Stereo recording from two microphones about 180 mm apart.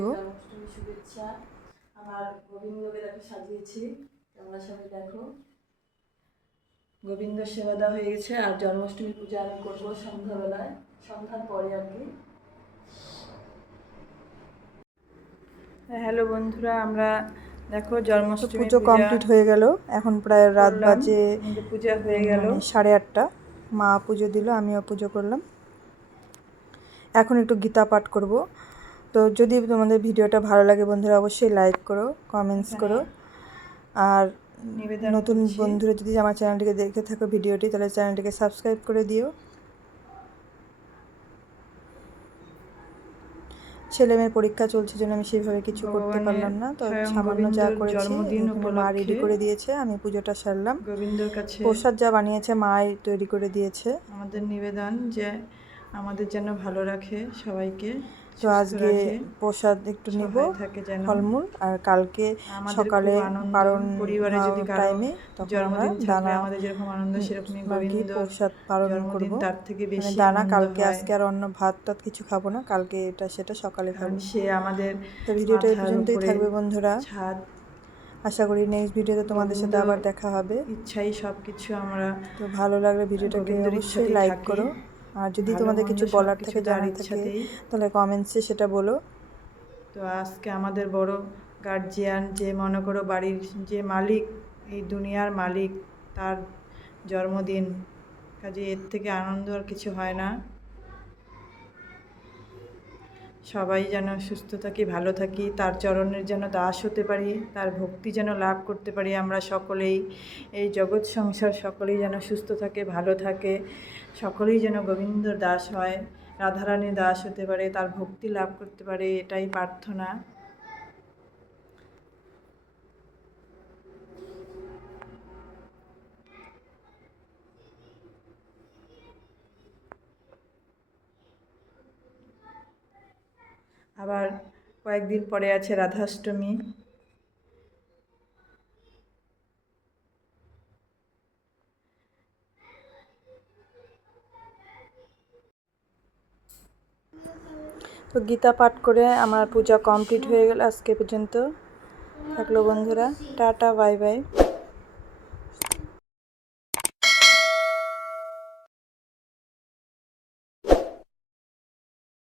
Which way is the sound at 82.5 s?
15° right (ahead or behind).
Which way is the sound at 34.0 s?
15° right (ahead or behind).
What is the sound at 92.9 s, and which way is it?
A woman's voice, centre (ahead or behind).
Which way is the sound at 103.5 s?
Centre (ahead or behind).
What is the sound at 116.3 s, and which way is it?
Speech, 5° left (ahead or behind).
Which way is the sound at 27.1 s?
15° right (ahead or behind).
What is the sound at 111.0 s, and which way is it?
Speech, 15° right (ahead or behind).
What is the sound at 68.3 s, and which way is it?
A woman's voice, 15° right (ahead or behind).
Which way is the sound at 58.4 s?
15° right (ahead or behind).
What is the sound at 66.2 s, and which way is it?
A woman's voice, centre (ahead or behind).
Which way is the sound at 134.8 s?
Centre (ahead or behind).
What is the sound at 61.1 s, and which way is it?
A woman's voice, 15° right (ahead or behind).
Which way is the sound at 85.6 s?
15° right (ahead or behind).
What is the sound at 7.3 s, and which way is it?
A woman's voice, 75° right (ahead or behind).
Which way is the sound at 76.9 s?
Centre (ahead or behind).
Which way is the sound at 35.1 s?
15° right (ahead or behind).